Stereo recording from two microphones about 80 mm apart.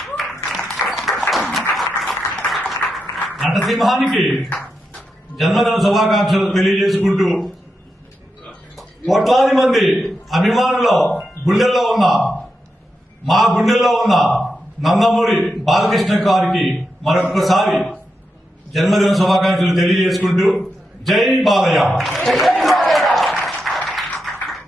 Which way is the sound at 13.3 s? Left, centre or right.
Centre.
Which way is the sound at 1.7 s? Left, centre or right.
Centre.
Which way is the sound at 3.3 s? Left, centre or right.
Centre.